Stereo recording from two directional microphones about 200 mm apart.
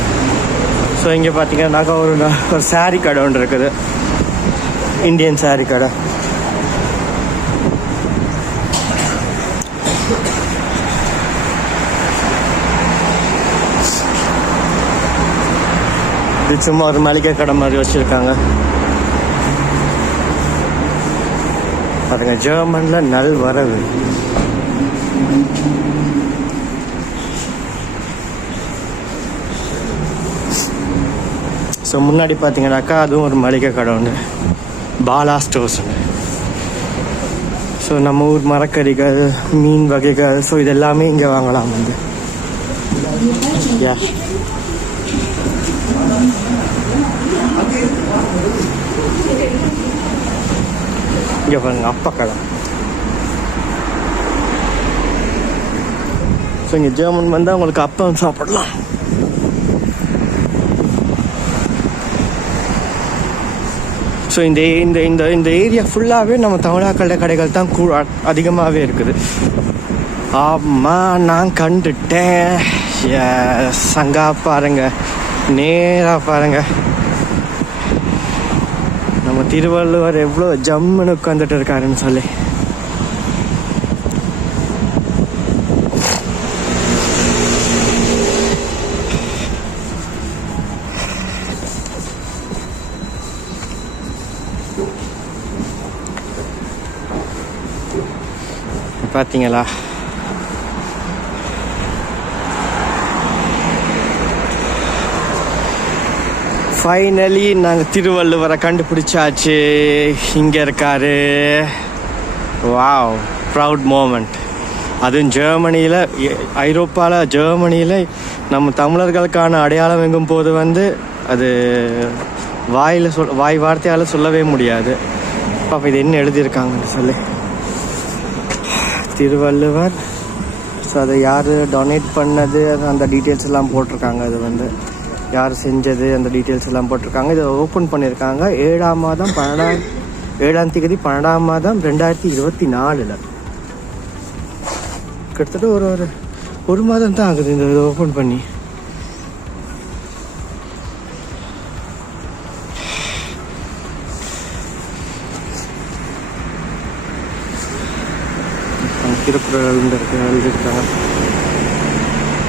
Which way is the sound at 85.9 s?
10° left (ahead or behind).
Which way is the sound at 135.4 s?
15° left (ahead or behind).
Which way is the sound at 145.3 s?
5° left (ahead or behind).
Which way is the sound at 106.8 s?
10° left (ahead or behind).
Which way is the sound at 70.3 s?
Centre (ahead or behind).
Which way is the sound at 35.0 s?
5° left (ahead or behind).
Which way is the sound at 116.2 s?
5° left (ahead or behind).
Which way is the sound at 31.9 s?
20° left (ahead or behind).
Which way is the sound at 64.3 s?
Centre (ahead or behind).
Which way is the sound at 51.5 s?
10° left (ahead or behind).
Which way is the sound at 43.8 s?
25° left (ahead or behind).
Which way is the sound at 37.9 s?
10° left (ahead or behind).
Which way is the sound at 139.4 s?
10° left (ahead or behind).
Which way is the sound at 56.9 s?
20° right (ahead or behind).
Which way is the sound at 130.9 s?
15° left (ahead or behind).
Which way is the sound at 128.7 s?
10° left (ahead or behind).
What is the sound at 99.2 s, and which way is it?
Speech, centre (ahead or behind).